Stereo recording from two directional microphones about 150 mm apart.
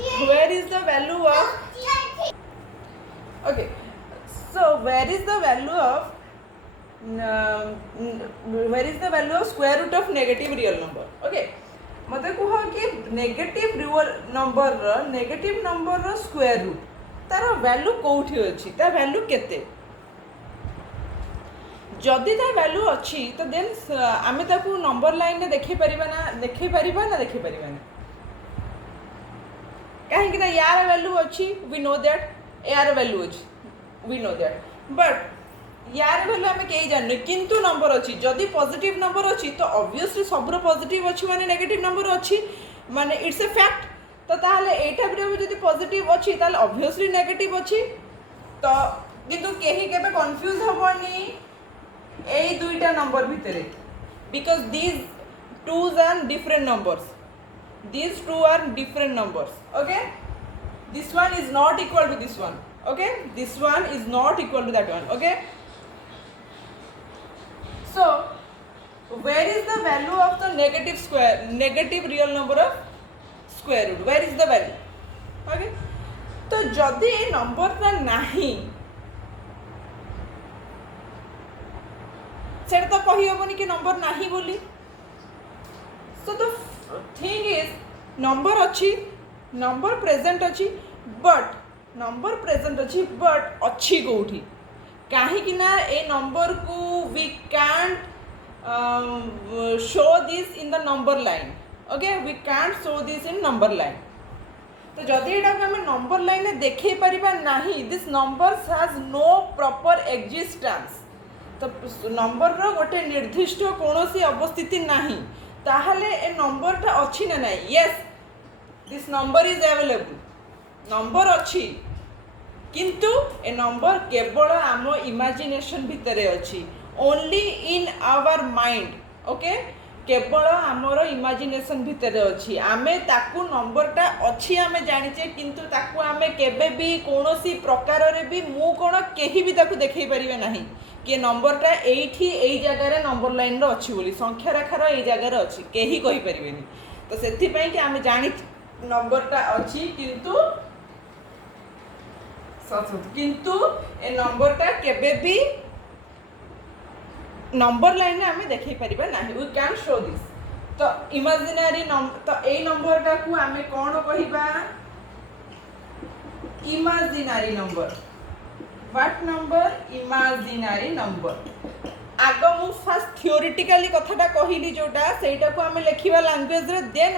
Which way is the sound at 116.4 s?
40° right (ahead or behind).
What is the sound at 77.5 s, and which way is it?
A woman's voice, 40° right (ahead or behind).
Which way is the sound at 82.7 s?
45° right (ahead or behind).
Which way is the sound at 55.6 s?
40° right (ahead or behind).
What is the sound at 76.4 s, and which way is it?
A woman's voice, 25° right (ahead or behind).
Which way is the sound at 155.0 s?
55° right (ahead or behind).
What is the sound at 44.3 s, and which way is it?
A woman's voice, 35° right (ahead or behind).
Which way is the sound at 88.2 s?
40° right (ahead or behind).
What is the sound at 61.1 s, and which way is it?
A man's voice, 30° right (ahead or behind).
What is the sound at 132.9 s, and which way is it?
A woman's voice, 45° right (ahead or behind).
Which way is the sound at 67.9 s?
20° right (ahead or behind).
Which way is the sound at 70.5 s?
40° right (ahead or behind).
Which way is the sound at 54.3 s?
35° right (ahead or behind).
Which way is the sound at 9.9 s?
45° right (ahead or behind).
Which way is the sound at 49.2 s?
30° right (ahead or behind).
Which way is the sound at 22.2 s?
45° right (ahead or behind).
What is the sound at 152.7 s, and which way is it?
A woman's voice, 20° right (ahead or behind).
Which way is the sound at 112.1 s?
30° right (ahead or behind).